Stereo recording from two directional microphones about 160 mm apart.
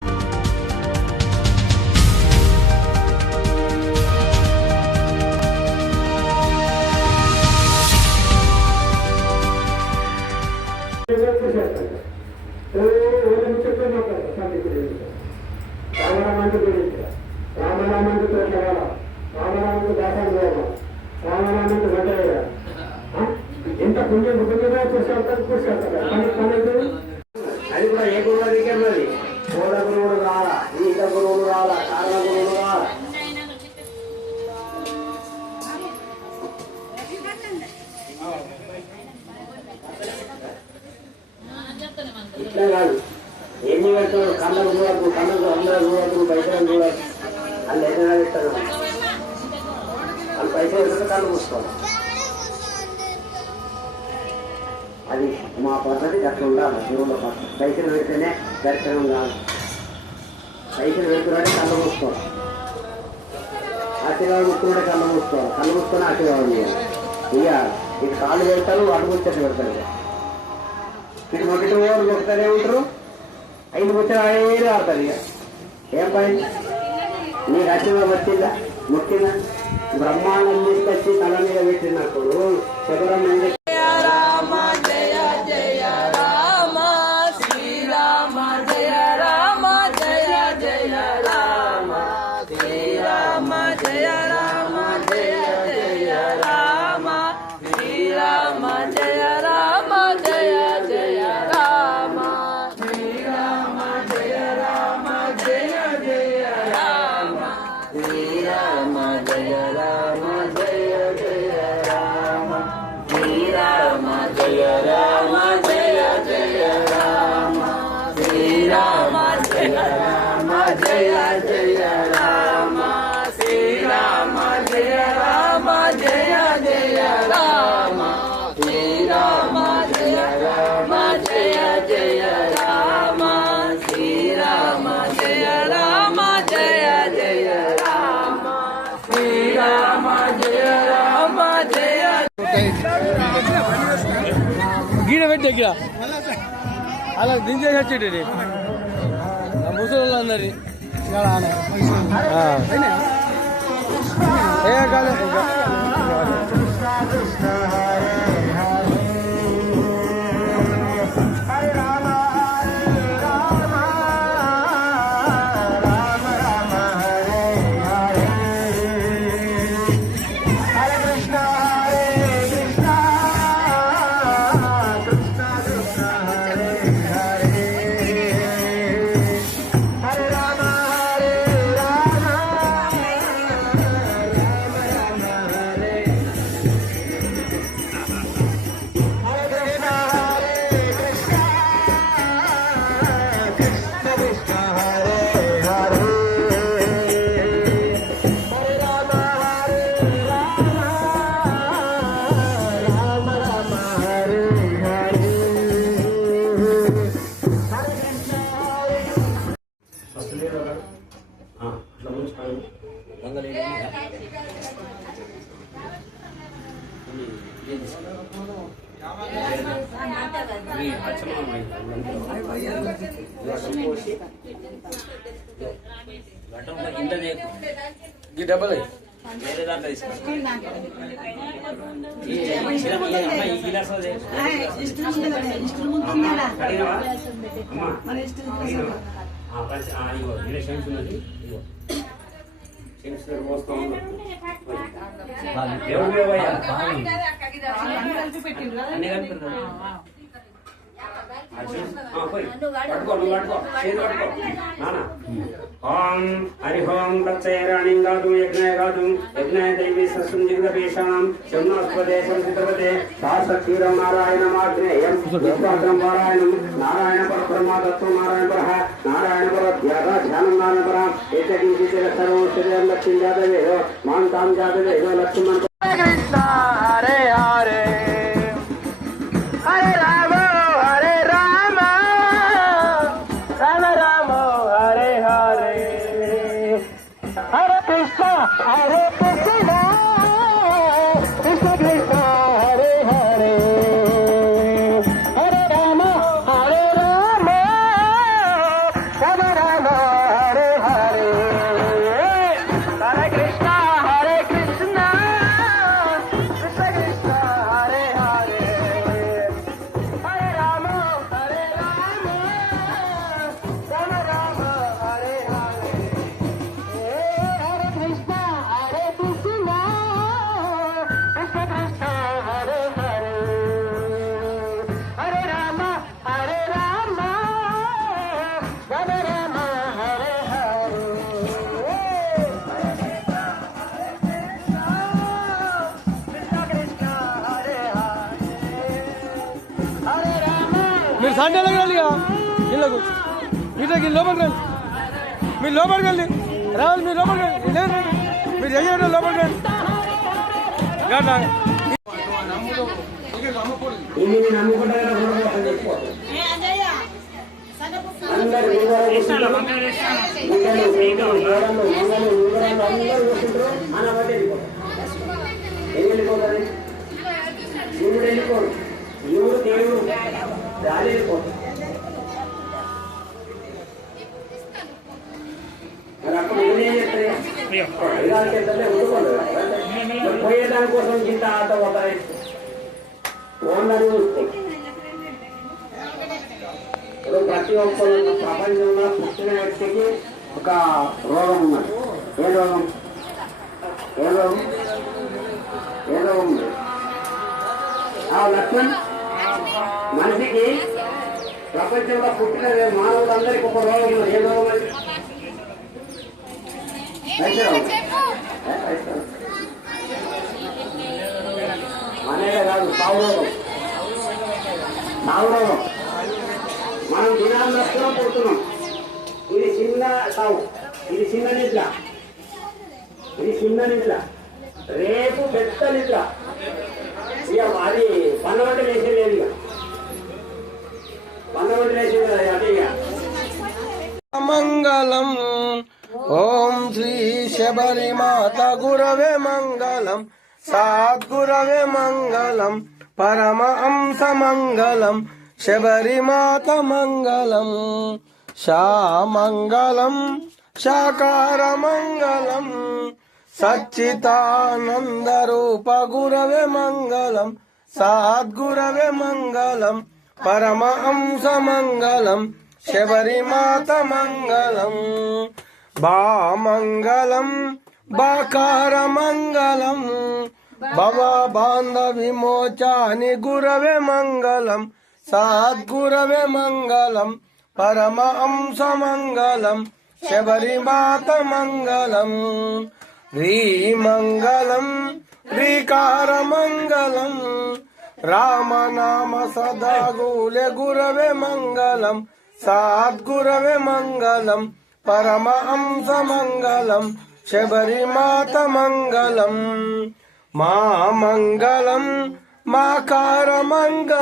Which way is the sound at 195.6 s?
10° left (ahead or behind).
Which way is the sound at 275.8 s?
Centre (ahead or behind).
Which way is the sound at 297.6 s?
5° right (ahead or behind).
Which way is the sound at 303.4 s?
Centre (ahead or behind).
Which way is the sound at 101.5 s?
5° right (ahead or behind).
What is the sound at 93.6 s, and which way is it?
Choir, centre (ahead or behind).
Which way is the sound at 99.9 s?
Centre (ahead or behind).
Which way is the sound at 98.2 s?
Centre (ahead or behind).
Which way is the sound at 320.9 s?
15° left (ahead or behind).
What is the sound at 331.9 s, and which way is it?
Music, 15° left (ahead or behind).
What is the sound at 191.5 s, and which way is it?
Music, 60° left (ahead or behind).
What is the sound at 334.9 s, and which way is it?
Music, 20° left (ahead or behind).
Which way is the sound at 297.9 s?
10° right (ahead or behind).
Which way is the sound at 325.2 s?
Centre (ahead or behind).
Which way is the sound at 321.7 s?
Centre (ahead or behind).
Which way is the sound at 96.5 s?
Centre (ahead or behind).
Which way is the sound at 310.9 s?
25° left (ahead or behind).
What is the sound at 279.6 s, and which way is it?
Music, centre (ahead or behind).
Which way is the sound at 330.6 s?
20° left (ahead or behind).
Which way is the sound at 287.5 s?
10° left (ahead or behind).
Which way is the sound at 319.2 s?
25° left (ahead or behind).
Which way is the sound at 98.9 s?
10° right (ahead or behind).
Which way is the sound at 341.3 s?
5° right (ahead or behind).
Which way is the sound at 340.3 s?
35° left (ahead or behind).